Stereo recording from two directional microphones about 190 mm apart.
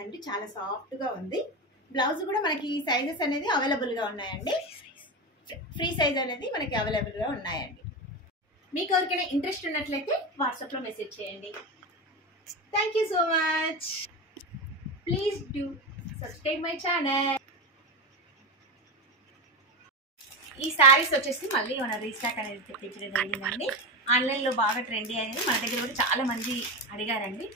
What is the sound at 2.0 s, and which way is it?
A woman's voice, 25° left (ahead or behind).